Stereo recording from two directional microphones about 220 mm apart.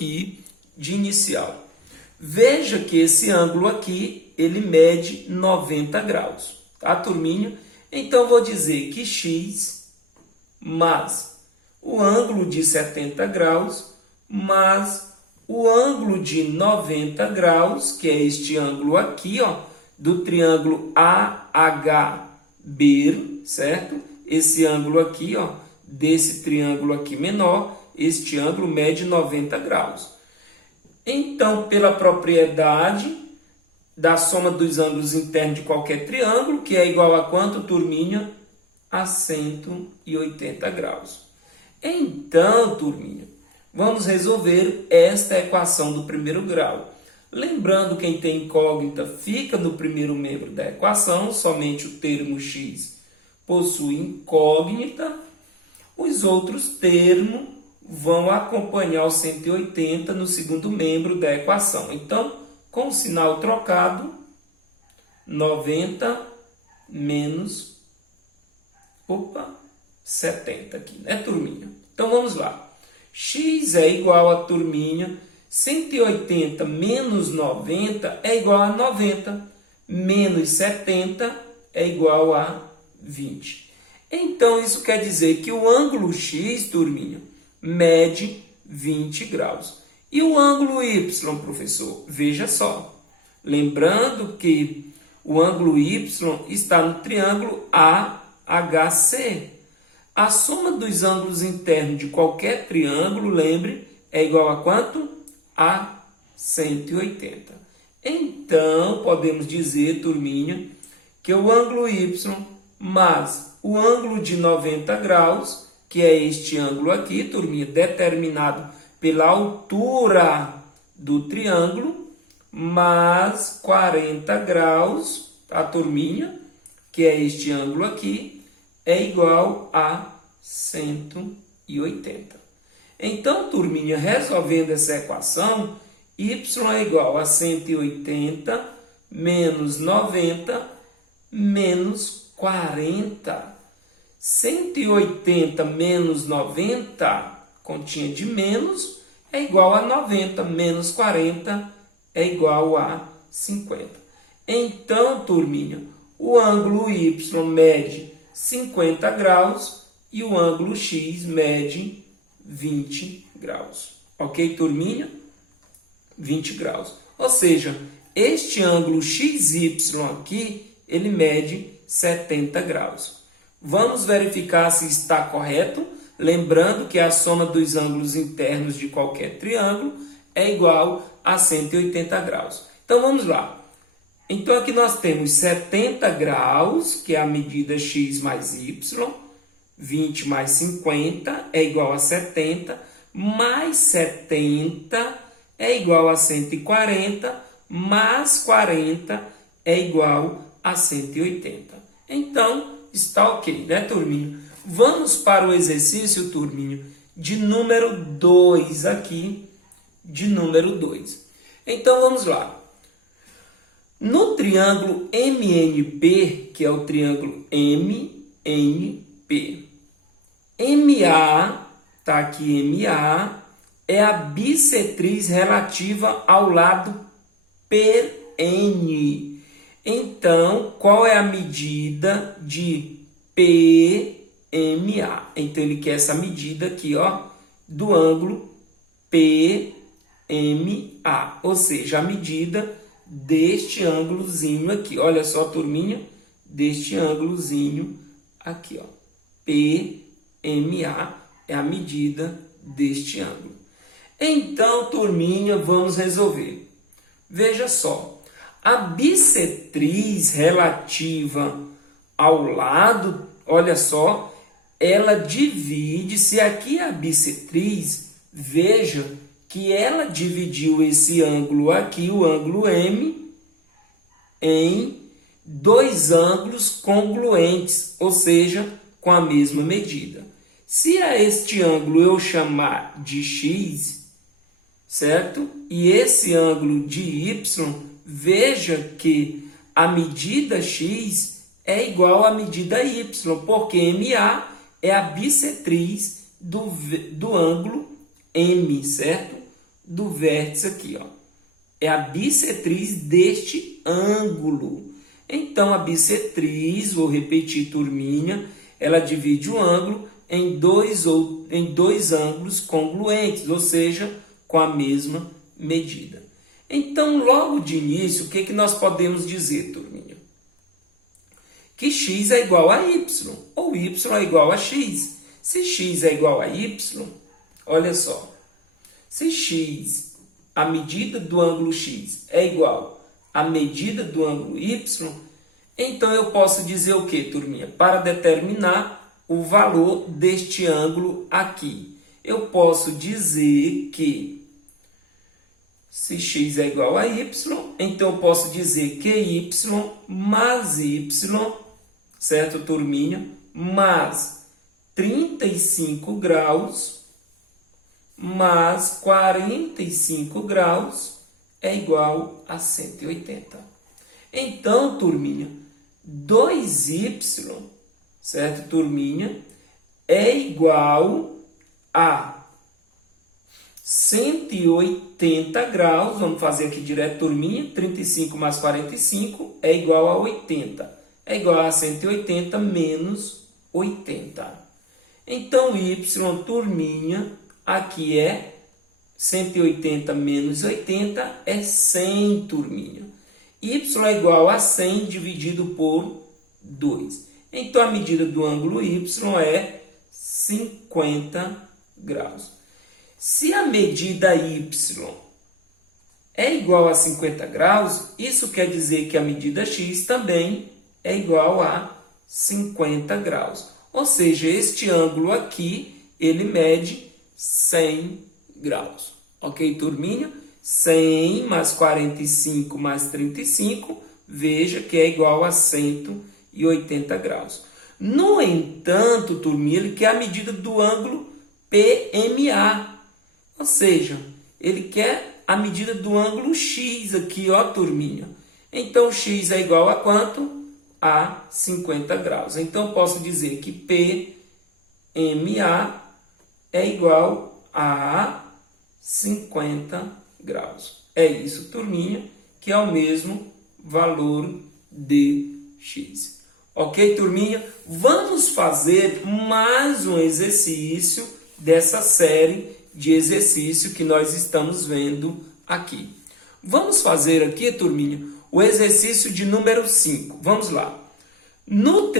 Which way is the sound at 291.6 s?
45° left (ahead or behind).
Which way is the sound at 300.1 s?
45° left (ahead or behind).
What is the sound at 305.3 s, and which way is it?
Speech, 45° left (ahead or behind).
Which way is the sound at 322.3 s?
50° left (ahead or behind).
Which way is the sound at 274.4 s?
40° left (ahead or behind).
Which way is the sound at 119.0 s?
50° left (ahead or behind).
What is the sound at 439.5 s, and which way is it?
A woman's voice, 50° left (ahead or behind).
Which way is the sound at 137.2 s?
50° left (ahead or behind).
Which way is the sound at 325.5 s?
50° left (ahead or behind).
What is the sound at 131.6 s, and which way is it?
Speech, 55° left (ahead or behind).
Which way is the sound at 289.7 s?
45° left (ahead or behind).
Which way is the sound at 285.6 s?
50° left (ahead or behind).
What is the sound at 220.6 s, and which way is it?
Speech, 50° left (ahead or behind).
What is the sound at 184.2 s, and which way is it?
A man's voice, 45° left (ahead or behind).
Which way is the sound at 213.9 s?
50° left (ahead or behind).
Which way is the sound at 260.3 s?
45° left (ahead or behind).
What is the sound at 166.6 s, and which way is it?
A man's voice, 50° left (ahead or behind).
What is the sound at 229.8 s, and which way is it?
Speech, 50° left (ahead or behind).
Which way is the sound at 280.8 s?
45° left (ahead or behind).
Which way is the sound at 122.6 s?
50° left (ahead or behind).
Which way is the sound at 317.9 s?
50° left (ahead or behind).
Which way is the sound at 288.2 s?
45° left (ahead or behind).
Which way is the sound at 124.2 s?
50° left (ahead or behind).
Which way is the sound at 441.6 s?
50° left (ahead or behind).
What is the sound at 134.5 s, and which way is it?
Speech, 50° left (ahead or behind).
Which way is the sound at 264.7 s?
50° left (ahead or behind).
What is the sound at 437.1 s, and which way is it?
A woman's voice, 45° left (ahead or behind).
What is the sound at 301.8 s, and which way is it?
Speech, 45° left (ahead or behind).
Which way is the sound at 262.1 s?
50° left (ahead or behind).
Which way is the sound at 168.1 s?
45° left (ahead or behind).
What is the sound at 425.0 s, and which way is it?
A woman's voice, 45° left (ahead or behind).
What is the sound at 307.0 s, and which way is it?
Speech, 40° left (ahead or behind).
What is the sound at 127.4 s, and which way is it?
Speech, 50° left (ahead or behind).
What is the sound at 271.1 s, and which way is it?
Speech, 45° left (ahead or behind).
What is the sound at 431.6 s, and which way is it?
A woman's voice, 45° left (ahead or behind).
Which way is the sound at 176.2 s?
50° left (ahead or behind).